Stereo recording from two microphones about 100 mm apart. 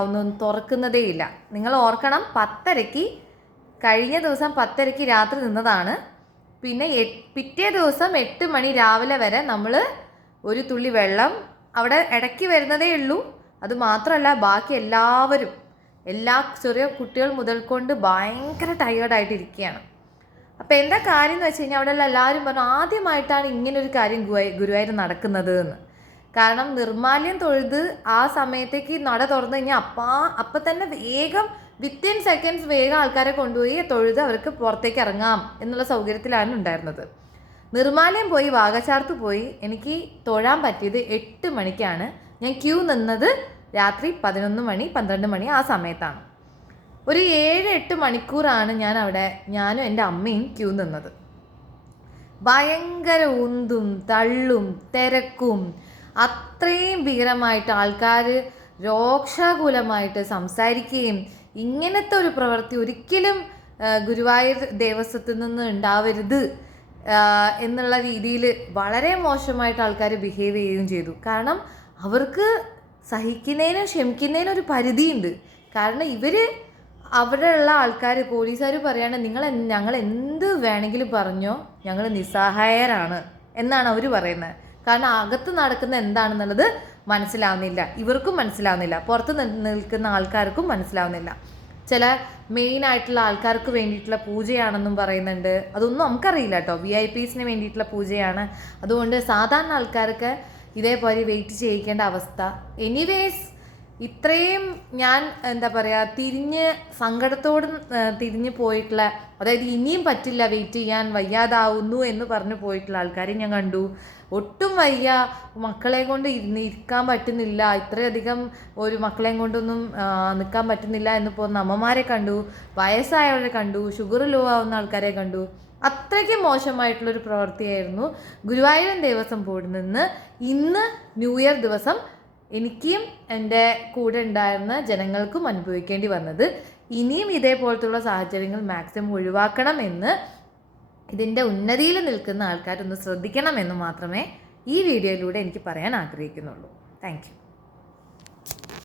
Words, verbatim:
ഒന്നും തുറക്കുന്നതേയില്ല. നിങ്ങൾ ഓർക്കണം, പത്തരയ്ക്ക് കഴിഞ്ഞ ദിവസം പത്തരയ്ക്ക് രാത്രി നിന്നതാണ്. പിന്നെ പിറ്റേ ദിവസം എട്ട് മണി രാവിലെ വരെ നമ്മൾ ഒരു തുള്ളി വെള്ളം അവിടെ ഇടയ്ക്ക് വരുന്നതേ ഉള്ളൂ. അത് മാത്രമല്ല, ബാക്കി എല്ലാവരും എല്ലാ ചെറിയ കുട്ടികൾ മുതൽ കൊണ്ട് ഭയങ്കര ടയേർഡായിട്ടിരിക്കുകയാണ്. അപ്പോൾ എന്താ കാര്യം എന്ന് വെച്ച് കഴിഞ്ഞാൽ അവിടെയുള്ള എല്ലാവരും പറഞ്ഞു ആദ്യമായിട്ടാണ് ഇങ്ങനൊരു കാര്യം ഗുരുവായൂർ നടക്കുന്നത് എന്ന്. കാരണം നിർമ്മാല്യം തൊഴുത് ആ സമയത്തേക്ക് നട തുറന്നു കഴിഞ്ഞാൽ അപ്പാ അപ്പം തന്നെ വേഗം വിത്തിൻ സെക്കൻഡ്സ് വേഗം ആൾക്കാരെ കൊണ്ടുപോയി തൊഴുത് അവർക്ക് പുറത്തേക്ക് ഇറങ്ങാം എന്നുള്ള സൗകര്യത്തിലാണ് ഉണ്ടായിരുന്നത്. നിർമ്മാല്യം പോയി വാകച്ചാർത്ത് പോയി എനിക്ക് തൊഴാൻ പറ്റിയത് എട്ട് മണിക്കാണ്. ഞാൻ ക്യൂ നിന്നത് രാത്രി പതിനൊന്ന് മണി പന്ത്രണ്ട് മണി ആ സമയത്താണ്. ഒരു ഏഴ് എട്ട് മണിക്കൂറാണ് ഞാൻ അവിടെ ഞാനും എൻ്റെ അമ്മയും ക്യൂ നിന്നത്. ഭയങ്കര ഉന്തും തള്ളും തിരക്കും, അത്രയും ഭീകരമായിട്ട് ആൾക്കാർ രോക്ഷാകുലമായിട്ട് സംസാരിക്കുകയും ഇങ്ങനത്തെ ഒരു പ്രവൃത്തി ഒരിക്കലും ഗുരുവായൂർ ദേവസ്വത്തിൽ നിന്ന് ഉണ്ടാവരുത് എന്നുള്ള രീതിയിൽ വളരെ മോശമായിട്ട് ആൾക്കാർ ബിഹേവ് ചെയ്യുകയും ചെയ്തു. കാരണം അവർക്ക് സഹിക്കുന്നതിനും ക്ഷമിക്കുന്നതിനും ഒരു പരിധിയുണ്ട്. കാരണം ഇവർ അവിടെയുള്ള ആൾക്കാർ പോലീസുകാർ പറയാണ് നിങ്ങൾ ഞങ്ങൾ എന്ത് വേണമെങ്കിലും പറഞ്ഞോ, ഞങ്ങൾ നിസ്സഹായരാണ് എന്നാണ് അവർ പറയുന്നത്. കാരണം അകത്ത് നടക്കുന്ന എന്താണെന്നുള്ളത് മനസ്സിലാവുന്നില്ല, ഇവർക്കും മനസ്സിലാവുന്നില്ല, പുറത്ത് നിൽക്കുന്ന ആൾക്കാർക്കും മനസ്സിലാവുന്നില്ല. ചില മെയിൻ ആയിട്ടുള്ള ആൾക്കാർക്ക് വേണ്ടിയിട്ടുള്ള പൂജയാണെന്നും പറയുന്നുണ്ട്. അതൊന്നും നമുക്കറിയില്ല കേട്ടോ. വി ഐ പീസിന് വേണ്ടിയിട്ടുള്ള പൂജയാണ്. അതുകൊണ്ട് സാധാരണ ആൾക്കാർക്ക് ഇതേപോലെ വെയിറ്റ് ചെയ്യിക്കേണ്ട അവസ്ഥ. എനിവേസ് ഇത്രയും ഞാൻ എന്താ പറയുക തിരിഞ്ഞ് സങ്കടത്തോട് തിരിഞ്ഞ് പോയിട്ടുള്ള, അതായത് ഇനിയും പറ്റില്ല, വെയിറ്റ് ചെയ്യാൻ വയ്യാതാവുന്നു എന്ന് പറഞ്ഞു പോയിട്ടുള്ള ആൾക്കാരെ ഞാൻ കണ്ടു. ഒട്ടും വയ്യ, മക്കളെ കൊണ്ട് ഇരുന്ന് ഇരിക്കാൻ പറ്റുന്നില്ല, ഇത്രയധികം ഒരു മക്കളെയും കൊണ്ടൊന്നും നിൽക്കാൻ പറ്റുന്നില്ല എന്ന് പോകുന്ന അമ്മമാരെ കണ്ടു, വയസ്സായവരെ കണ്ടു, ഷുഗർ ലോ ആവുന്ന ആൾക്കാരെ കണ്ടു. അത്രയ്ക്കും മോശമായിട്ടുള്ളൊരു പ്രവൃത്തിയായിരുന്നു ഗുരുവായൂർ ദേവസ്വം ബോർഡിൽ നിന്ന് ഇന്ന് ന്യൂ ഇയർ ദിവസം എനിക്കും എൻ്റെ കൂടെ ഉണ്ടായിരുന്ന ജനങ്ങൾക്കും അനുഭവിക്കേണ്ടി വന്നത്. ഇനിയും ഇതേപോലത്തുള്ള സാഹചര്യങ്ങൾ മാക്സിമം ഒഴിവാക്കണമെന്ന് ഇതിൻ്റെ ഉന്നതിയിൽ നിൽക്കുന്ന ആൾക്കാരൊന്ന് ശ്രദ്ധിക്കണമെന്ന് മാത്രമേ ഈ വീഡിയോയിലൂടെ എനിക്ക് പറയാൻ ആഗ്രഹിക്കുന്നുള്ളൂ. Thank you.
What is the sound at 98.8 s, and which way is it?
A woman's voice, 45° left (ahead or behind).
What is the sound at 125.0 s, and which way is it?
A woman's voice, 35° left (ahead or behind).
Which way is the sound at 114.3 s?
35° left (ahead or behind).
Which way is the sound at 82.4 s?
20° left (ahead or behind).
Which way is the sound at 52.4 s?
30° left (ahead or behind).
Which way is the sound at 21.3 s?
25° left (ahead or behind).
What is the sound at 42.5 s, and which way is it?
A woman's voice, 35° left (ahead or behind).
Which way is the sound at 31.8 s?
35° left (ahead or behind).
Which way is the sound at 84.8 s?
35° left (ahead or behind).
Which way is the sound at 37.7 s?
35° left (ahead or behind).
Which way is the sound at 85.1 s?
35° left (ahead or behind).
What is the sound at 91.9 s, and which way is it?
A woman's voice, 35° left (ahead or behind).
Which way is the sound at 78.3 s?
40° left (ahead or behind).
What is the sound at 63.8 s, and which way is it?
A woman's voice, 35° left (ahead or behind).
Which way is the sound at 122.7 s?
35° left (ahead or behind).